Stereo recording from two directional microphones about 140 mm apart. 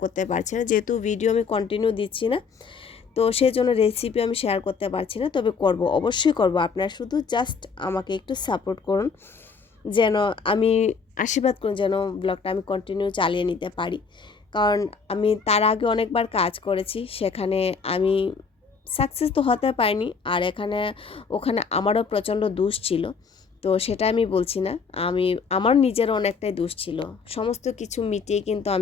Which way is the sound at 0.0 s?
65° left (ahead or behind).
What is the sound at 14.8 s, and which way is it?
A woman's voice, 45° left (ahead or behind).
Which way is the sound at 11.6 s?
35° left (ahead or behind).